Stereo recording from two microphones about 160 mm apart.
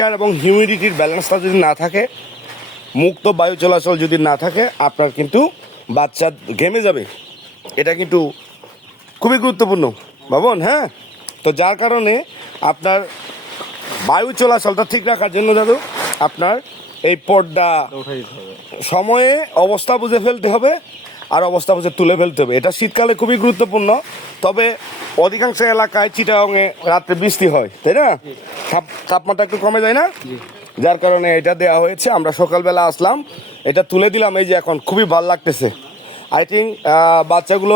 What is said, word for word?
এবং হিউমিডিটির ব্যালেন্সটা যদি না থাকে, মুক্ত বায়ু চলাচল যদি না থাকে, আপনার কিন্তু বাচ্চা ঘেমে যাবে। এটা কিন্তু খুবই গুরুত্বপূর্ণ ভাবুন। হ্যাঁ, তো যার কারণে আপনার বায়ু চলাচলটা ঠিক রাখার জন্য দাদু আপনার এই পর্দা সময়ে অবস্থা বুঝে ফেলতে হবে আর অবস্থা বুঝে তুলে ফেলতে হবে। এটা শীতকালে খুবই গুরুত্বপূর্ণ। তবে অধিকাংশ এলাকায় চিটাগাংয়ে রাত্রে বৃষ্টি হয়, তাই না? তাপমাত্রা একটু কমে যায় না, যার কারণে এটা দেওয়া হয়েছে। আমরা সকালবেলা আসলাম, এটা তুলে দিলাম। এই যে এখন খুবই ভালো লাগতেছে। আই থিঙ্ক বাচ্চাগুলো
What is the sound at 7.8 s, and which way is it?
Speech, 30° left (ahead or behind).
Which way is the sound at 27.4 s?
55° left (ahead or behind).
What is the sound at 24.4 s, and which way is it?
Speech, 35° left (ahead or behind).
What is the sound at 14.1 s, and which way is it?
Speech, 25° left (ahead or behind).